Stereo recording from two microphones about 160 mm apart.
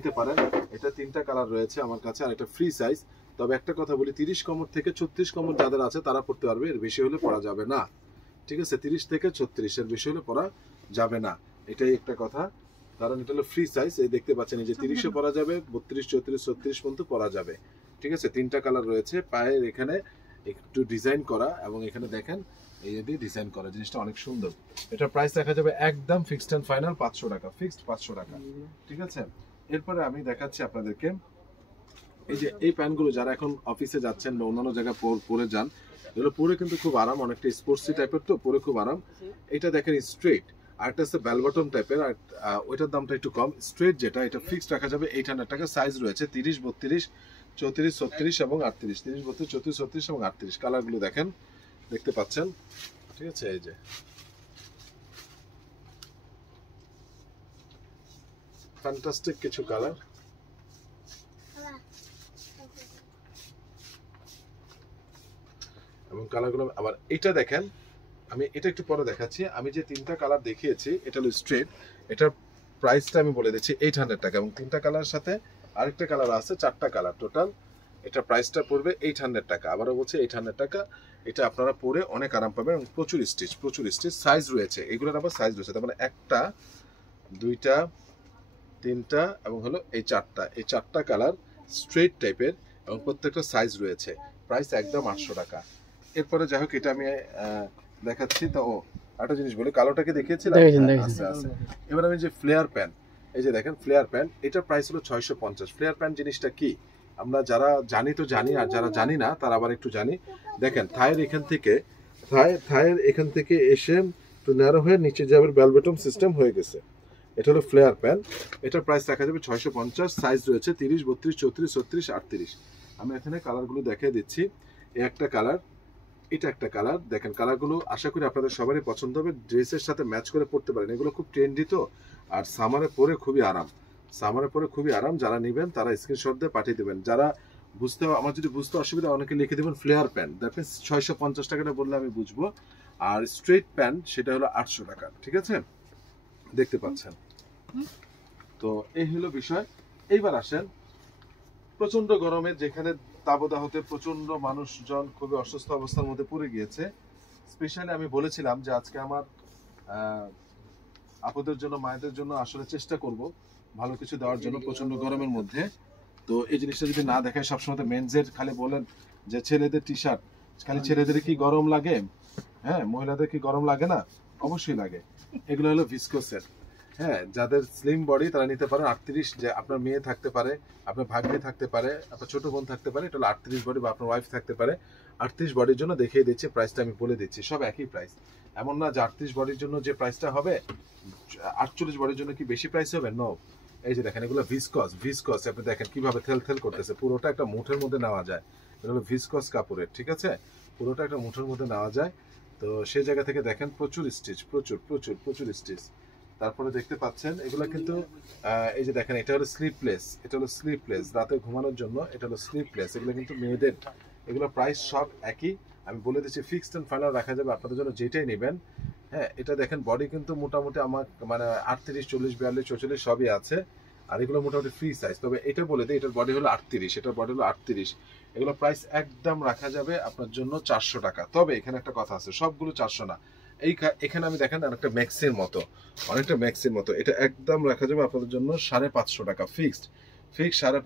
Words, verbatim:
নিতে পারেন। এটা তিনটা কালার রয়েছে আমার কাছে, আর এটা ফ্রি সাইজ। তবে একটা কথা বলি, তিরিশ কোমর থেকে ছত্রিশ কোমর যাদের আছে তারা পড়তে পারবে, এর বেশি হলে পরা যাবে না। ঠিক আছে, তিরিশ থেকে ছত্রিশ এর বেশি হলে পরা যাবে না, এটাই একটা কথা। কারণ এটা হলো ফ্রি সাইজ, এই দেখতে পাচ্ছেন এই যে তিরিশে পরা যাবে, বত্রিশ চৌত্রিশ ছত্রিশ পর্যন্ত পরা যাবে। ঠিক আছে, তিনটা কালার রয়েছে। পায়ের এখানে একটু ডিজাইন করা, এবং এখানে দেখেন এই দিয়ে ডিজাইন করা, জিনিসটা অনেক সুন্দর। এটা প্রাইস দেখা যাবে একদম ফিক্সড এন্ড ফাইনাল পাঁচশো টাকা, ফিক্সড পাঁচশো টাকা। ঠিক আছে, এরপরে আমি দেখাচ্ছি আপনাদেরকে এই যে এই প্যান্টগুলো, যারা এখন অফিসে যাচ্ছেন বা অন্যান্য জায়গায় পরে যান, এগুলো পরে কিন্তু খুব আরাম, অনেকটা স্পোর্টসি টাইপের, তো পরে খুব আরাম। এটা দেখেন স্ট্রেট, আরেকটা আছে বেল বটম টাইপের, আর ওইটার দামটা একটু কম। স্ট্রেট যেটা, এটা ফিক্সড রাখা যাবে এইট হান্ড্রেড টাকা। সাইজ রয়েছে তিরিশ বত্রিশ চৌত্রিশ ছত্রিশ এবং আটত্রিশ, তিরিশ বত্রিশ চৌত্রিশ ছত্রিশ এবং আটত্রিশ। কালারগুলো দেখেন, দেখতে পাচ্ছেন। ঠিক আছে, এই যে ফ্যান্টাস্টিক কিছু কালার। এবং কালারগুলো আবার এটা দেখেন, আমি এটা একটু পরে দেখাচ্ছি। আমি যে তিনটা কালার দেখিয়েছি এটা হলো স্ট্রেট, এটার প্রাইসটা আমি বলে দিচ্ছি এইট হান্ড্রেড টাকা। এবং তিনটা কালার সাথে আরেকটা কালার আছে, চারটা কালার টোটাল। এটা প্রাইসটা পড়বে এইট হান্ড্রেড টাকা, আবারও বলছি এইট হান্ড্রেড টাকা। এটা আপনারা পরে অনেক আরাম পাবেন, এবং প্রচুর স্টিচ, প্রচুর স্টিচ। সাইজ রয়েছে, এগুলোর আবার সাইজ রয়েছে, তার মানে একটা দুইটা তিনটা এবং হলো এই চারটা, এই চারটা কালার স্ট্রেট টাইপের, এবং প্রত্যেকটা সাইজ রয়েছে। প্রাইস একদম আটশো টাকা। এরপরে যাই হোক, এটা আমি দেখাচ্ছি। তো ও একটা জিনিস বলি, কালোটাকে দেখিয়েছিলাম, এবার আমি যে ফ্লেয়ার প্যান্ট, এই যে দেখেন ফ্লেয়ার প্যান্ট, এটার প্রাইস হলো ছয়শো পঞ্চাশ। ফ্লেয়ার প্যান্ট জিনিসটা কি, আমরা যারা জানি তো জানি, আর যারা জানি না তারা আবার একটু জানি। দেখেন থায়ের এখান থেকে থায় থায়ের এখান থেকে এসে একটু ন্যারো হয়ে নিচে যাবে, বেল বটম সিস্টেম হয়ে গেছে। এটা হলো ফ্লেয়ার প্যান্ট, এটার প্রাইস দেখা যাবে ছয়শো পঞ্চাশ। সাইজ রয়েছে তিরিশ বত্রিশ চৌত্রিশ ছত্রিশ আটত্রিশ। আমি এখানে কালারগুলো দেখিয়ে দিচ্ছি। এই একটা কালার, এটা একটা কালার, দেখেন কালারগুলো আশা করি আপনাদের সবারই পছন্দ হবে, ড্রেসের সাথে ম্যাচ করে পরতে পারেন। এগুলো খুব ট্রেন্ডি তো, আর সামারে পরে খুবই আরাম, সামারে পরে খুবই আরাম। যারা নেবেন তারা স্ক্রিনশট দিয়ে পাঠিয়ে দেবেন। যারা বুঝতে, আমার যদি বুঝতে অসুবিধা, অনেকে লিখে দেবেন ফ্লেয়ার প্যান্ট, দেখেন ছয়শো পঞ্চাশ টাকাটা বললে আমি বুঝবো। আর স্ট্রেট প্যান্ট সেটা হলো আটশো টাকা। ঠিক আছে, দেখতে পাচ্ছেন। তো এই হলো বিষয়। এইবার আসেন, প্রচন্ড গরমে যেখানে তাবদাহতে প্রচন্ড মানুষজন খুবই অসুস্থ অবস্থার মধ্যে পড়ে গিয়েছে, স্পেশালি আমি বলেছিলাম যে আজকে আমার আপদের জন্য, মায়েদের জন্য আসলে চেষ্টা করব ভালো কিছু দেওয়ার জন্য প্রচন্ড গরমের মধ্যে। তো এই জিনিসটা যদি না দেখায়, সবসময় মেনজের খালি বলেন যে ছেলেদের টি শার্ট, খালি ছেলেদের কি গরম লাগে? হ্যাঁ, মহিলাদের কি গরম লাগে না? অবশ্যই লাগে। এগুলো হলো ভিসকোসের। হ্যাঁ, যাদের স্লিম বডি তারা নিতে পারেন আটত্রিশ। যে আপনার মেয়ে থাকতে পারে, আপনার ভাগ্নে থাকতে পারে, আপনার ছোট বোন থাকতে পারে, এটা হলো আটত্রিশ বডি, বা আপনার ওয়াইফ থাকতে পারে। আটত্রিশ বডির জন্য দেখিয়ে দিচ্ছি, প্রাইসটা আমি বলে দিচ্ছি, সব একই প্রাইস। এমন না যে আটত্রিশ বডির জন্য যে প্রাইসটা হবে আটচল্লিশ বডির জন্য কি বেশি প্রাইস হবে, নো। এই যে দেখেন এগুলো ভিসকস, ভিসকস আপনি দেখেন কিভাবে থেল থেল করতেছে, পুরোটা একটা মুঠের মধ্যে নেওয়া যায়। এটা হলো ভিসকস কাপড়ের, ঠিক আছে, পুরোটা একটা মুঠের মধ্যে নেওয়া যায়। তো সেই জায়গা থেকে দেখেন প্রচুর স্টিচ, প্রচুর প্রচুর প্রচুর স্টিচ। তারপরে দেখতে পাচ্ছেন এগুলো কিন্তু এই যে দেখেন, এটা হলো স্লিপলেস, এটা হলো স্লিপলেস, রাতে ঘুমানোর জন্য এটা হলো স্লিপলেস। এগুলো কিন্তু মেয়েদের, এগুলো প্রাইস সব একই। আমি বলে দিচ্ছি ফিক্সড এন্ড ফাইনাল রাখা যাবে আপনাদের জন্য, যেটাই নেবেন। হ্যাঁ, এটা দেখেন বডি কিন্তু মোটামুটি আমার মানে আটত্রিশ চল্লিশ বিয়াল্লিশ চৌচল্লিশ সবই আছে, আর এগুলো মোটামুটি ফ্রি সাইজ। তবে এটা বলে দিই, এটার বডি হলো আটত্রিশ, এটার বডি হলো আটত্রিশ। এগুলো প্রাইস একদম রাখা যাবে আপনার জন্য চারশো টাকা। তবে এখানে একটা কথা আছে, সবগুলো চারশো না। এই এখানে আমি দেখেন অনেকটা ম্যাক্সির মতো, অনেকটা ম্যাক্সির মতো, এটা একদম রাখা যাবে আপনাদের জন্য সাড়ে পাঁচশো টাকা, ফিক্সড ফিক্সড সাড়ে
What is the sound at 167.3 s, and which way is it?
Speech, 15° left (ahead or behind).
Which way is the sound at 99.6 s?
Centre (ahead or behind).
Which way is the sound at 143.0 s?
10° left (ahead or behind).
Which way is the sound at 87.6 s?
20° left (ahead or behind).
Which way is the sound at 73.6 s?
40° left (ahead or behind).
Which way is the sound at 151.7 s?
Centre (ahead or behind).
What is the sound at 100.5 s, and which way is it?
Speech, 25° right (ahead or behind).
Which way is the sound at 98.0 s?
5° right (ahead or behind).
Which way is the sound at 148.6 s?
10° right (ahead or behind).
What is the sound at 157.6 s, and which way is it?
Speech, 15° right (ahead or behind).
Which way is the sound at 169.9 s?
20° left (ahead or behind).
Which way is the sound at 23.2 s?
15° left (ahead or behind).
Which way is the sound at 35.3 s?
15° left (ahead or behind).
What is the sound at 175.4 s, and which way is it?
Speech, 15° left (ahead or behind).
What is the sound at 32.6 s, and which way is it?
Speech, centre (ahead or behind).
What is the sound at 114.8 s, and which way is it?
Speech, 10° left (ahead or behind).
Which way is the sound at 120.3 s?
10° right (ahead or behind).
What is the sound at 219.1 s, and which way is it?
Speech, centre (ahead or behind).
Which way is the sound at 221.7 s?
5° left (ahead or behind).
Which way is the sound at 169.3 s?
Centre (ahead or behind).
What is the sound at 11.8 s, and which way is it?
Speech, 15° left (ahead or behind).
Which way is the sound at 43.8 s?
5° left (ahead or behind).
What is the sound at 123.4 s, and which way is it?
Speech, 5° left (ahead or behind).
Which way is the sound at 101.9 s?
Centre (ahead or behind).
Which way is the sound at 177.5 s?
5° left (ahead or behind).